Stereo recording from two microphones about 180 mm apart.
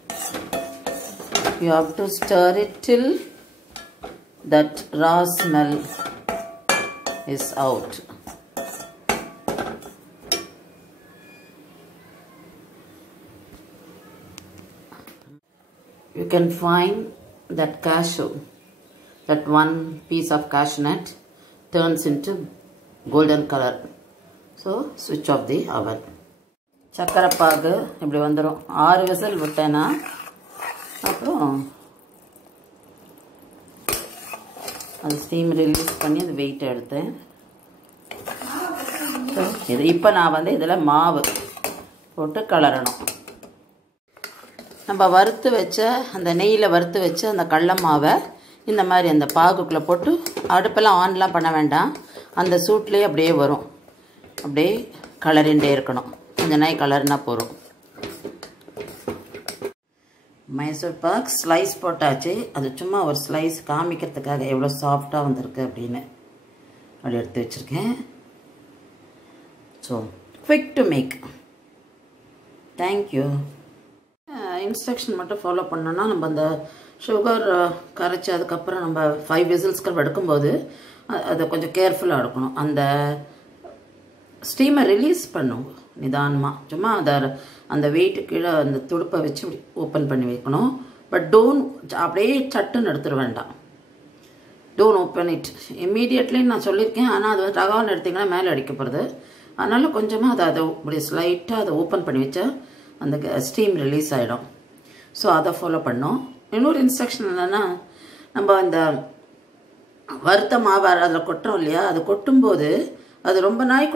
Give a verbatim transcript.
You have to stir it till that raw smell is out. You can find that cashew, that one piece of cashew nut turns into golden color. So switch off the oven. Chakara pagu இப்படி வந்துரும். ஆறு whistle விட்டேனா அப்புறம் அது steam release பண்ணி அது wait எடுத்தேன். இது இப்போ நான் வந்து இதில் மாவு போட்டு கலரணும். நம்ம வறுத்து வச்ச அந்த நெய்யில் வறுத்து வச்ச அந்த கடலை மாவை இந்த மாதிரி அந்த பாகுக்குள்ளே போட்டு அடுப்பெல்லாம் ஆன்லாம் பண்ண வேண்டாம். அந்த சூட்லேயே அப்படியே வரும். அப்படியே கலரிண்டே இருக்கணும். கொஞ்சம் நாய் கலர்னா போகிறோம். மைசூர் பாக் ஸ்லைஸ் போட்டாச்சு. அது சும்மா ஒரு ஸ்லைஸ் காமிக்கிறதுக்காக எவ்வளோ சாஃப்டாக வந்திருக்கு அப்படின்னு அப்படி எடுத்து வச்சுருக்கேன். So quick to make. Thank you. Instruction மட்டும் ஃபாலோ பண்ணோன்னா நம்ம அந்த சுகர் கரைச்சி அதுக்கப்புறம் நம்ம ஃபைவ் விசில்ஸ்க்கு எடுக்கும்போது அதை கொஞ்சம் கேர்ஃபுல்லாக எடுக்கணும். அந்த ஸ்டீமை ரிலீஸ் பண்ணும் நிதானமாக. சும்மா அதை அந்த வெயிட்டு கீழே அந்த துடுப்பை வச்சு இப்படி ஓப்பன் பண்ணி வைக்கணும். பட் டோன்ட் அப்படியே சட்டுன்னு எடுத்துட வேண்டாம். டோன்ட் ஓப்பன் இட் இம்மீடியட்லி நான் சொல்லியிருக்கேன். ஆனால் அது வந்து டகான்னு எடுத்திங்கன்னா மேலே அடிக்க போகிறது. அதனால் கொஞ்சமாக அதை அதை இப்படி ஸ்லைட்டாக அதை ஓப்பன் பண்ணி வச்சா அந்த ஸ்டீம் ரிலீஸ் ஆகிடும். ஸோ அதை ஃபாலோ பண்ணோம். இன்னொரு இன்ஸ்ட்ரக்ஷன் என்னென்னா, நம்ம அந்த வறுத்த மாவு அதில் கொட்டுறோம் இல்லையா, அது கொட்டும்போது அது ரொம்ப நாய்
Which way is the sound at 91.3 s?
Centre (ahead or behind).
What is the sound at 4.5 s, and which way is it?
Speech, centre (ahead or behind).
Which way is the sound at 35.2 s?
10° right (ahead or behind).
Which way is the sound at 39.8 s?
10° right (ahead or behind).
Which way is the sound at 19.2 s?
20° right (ahead or behind).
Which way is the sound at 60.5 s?
5° left (ahead or behind).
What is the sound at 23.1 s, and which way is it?
Speech, 20° right (ahead or behind).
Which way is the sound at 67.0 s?
5° left (ahead or behind).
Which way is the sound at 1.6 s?
Centre (ahead or behind).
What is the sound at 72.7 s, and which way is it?
Speech, centre (ahead or behind).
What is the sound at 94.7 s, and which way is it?
Speech, centre (ahead or behind).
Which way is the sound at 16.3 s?
15° right (ahead or behind).